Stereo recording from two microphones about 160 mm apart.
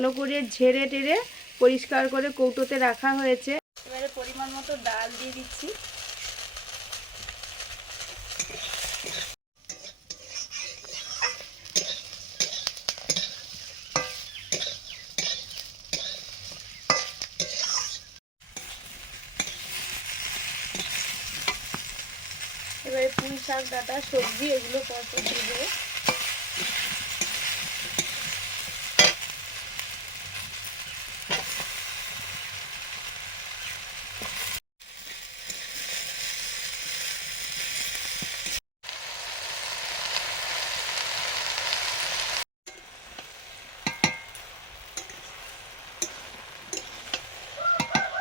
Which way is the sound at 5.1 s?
25° left (ahead or behind).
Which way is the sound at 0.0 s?
Centre (ahead or behind).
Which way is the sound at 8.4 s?
25° left (ahead or behind).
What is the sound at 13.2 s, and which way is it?
Stir, 35° left (ahead or behind).